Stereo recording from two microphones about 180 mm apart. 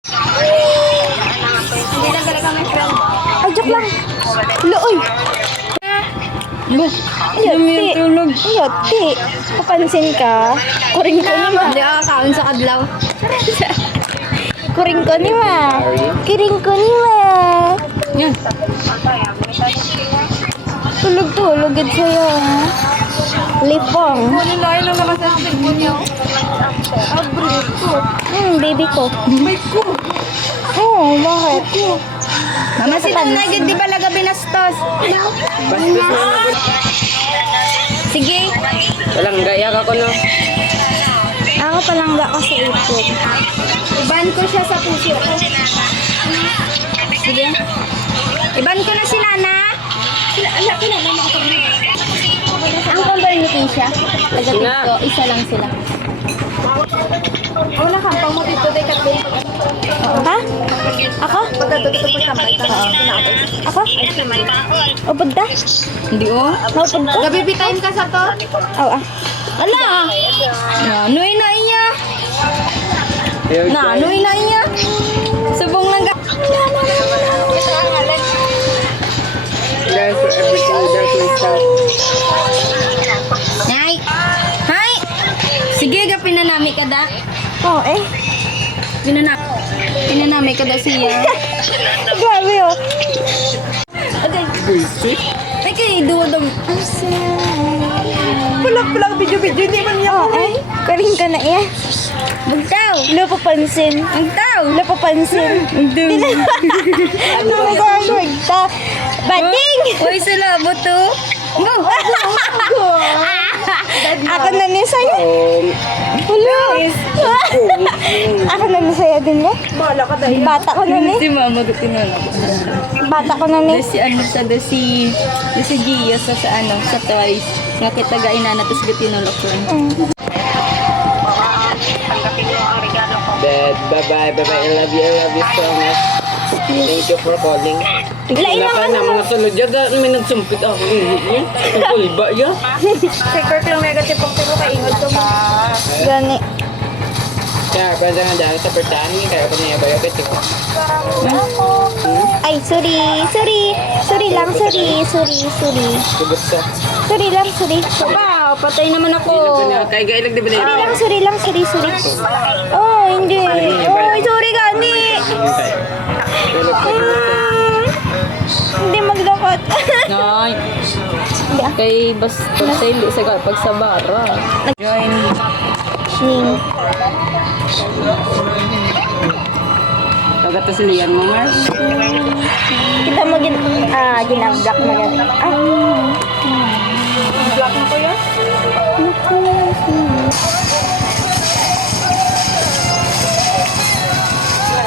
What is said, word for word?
Hindi lang talaga may friend. Ay, joke lang. Looy. Lo, ayot, tulog. Ayot, ti. Papansin ka. Kuring ko ni ma. Hindi kakakaon sa kadlaw. Kuring ko ni ma. Kiring ko ni ma. Yan. Tulog-tulog gid sa'yo, ha? Lipong. Kunin na yun ang nakasasig mo niyo. Abrit ko. Hmm, baby ko. Baby ko. Oo, bakit? Mama, si Nanay, di ba laga binastos? Sige. Palangga, yak ako no. Ako palangga ko sa ipod. Iban ko siya sa puso ko. Sige. Iban ko na si Nana. Anak ko na, mama ako na. Ang kambal ni Keisha, lagatid ko, isa lang sila. Wala kang pang mo dito day katbay. Ha? Ako? Pagkatuto ko sa may tao. Ako? Upod ta? Hindi oh. Naupod ko? Gabibitayin ka sa to? Oo ah. Ala! Nanoy na iya. Nanoy na iya. Subong lang ka. Guys, for everything that we start. Nay! Hi! Sige, ga pinanami ka da. Oo, oh, eh. Pinanami. Pinanami ka da siya. Grabe, oh. Okay. Ay, kayo, duwadong. Pulang-pulang video-video, hindi man niya. Oo, eh. Karing ka na, eh. Magtaw. Wala papansin. Magtaw. Wala papansin. Magtaw. Ano na ba? Magtaw. Bating! Uy, sila, buto. Go! Go! Ako na niya sa'yo. Wala. Ako na niya sa'yo din niya. Bata ko na niya. Si mama ko tinanong. Bata ko na niya. Si ano sa da si si Gia sa sa ano sa Twice. Nga kita gaina na tapos gatinulok ko. Bye bye bye bye. I love you. I love you so much. Thank you for calling. Wala ka na mga sunod dyan. May nagsumpit ako. Kulba yan. Secret lang negative pang tipo kaingod ko mo. Gani. Kaya pwede nga dahil sa pertahan. Kaya pa niya bayo pito. Ay, sorry. Sorry. Sorry lang. Sorry. Sorry. Sorry. Sorry lang. Sorry. Wow, patay naman ako. Kaya gailag di ba na yun? Sorry lang. Sorry lang. Sorry. Sorry. Oh, hindi. Oh, sorry gani. Hindi maglakot. Nay. Kay basta say hindi sa pag sa bara. Join. Ning. Taga tasilian mo, Mars. Kita mo gin ah ginablock na gan. Ah. Block na ko 'yan.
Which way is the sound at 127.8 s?
55° left (ahead or behind).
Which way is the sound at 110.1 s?
55° left (ahead or behind).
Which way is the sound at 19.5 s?
50° left (ahead or behind).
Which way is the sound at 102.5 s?
50° left (ahead or behind).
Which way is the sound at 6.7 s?
45° left (ahead or behind).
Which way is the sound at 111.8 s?
Centre (ahead or behind).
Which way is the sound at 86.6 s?
30° left (ahead or behind).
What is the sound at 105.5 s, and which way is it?
Speech, 55° left (ahead or behind).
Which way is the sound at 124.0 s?
55° left (ahead or behind).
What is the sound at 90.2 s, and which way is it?
Speech, 50° left (ahead or behind).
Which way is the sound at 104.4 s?
60° left (ahead or behind).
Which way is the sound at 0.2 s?
55° left (ahead or behind).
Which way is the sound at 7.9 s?
50° left (ahead or behind).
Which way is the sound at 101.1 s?
5° right (ahead or behind).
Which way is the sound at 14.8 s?
5° left (ahead or behind).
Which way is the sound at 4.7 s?
10° right (ahead or behind).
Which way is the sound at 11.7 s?
55° left (ahead or behind).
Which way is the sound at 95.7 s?
60° left (ahead or behind).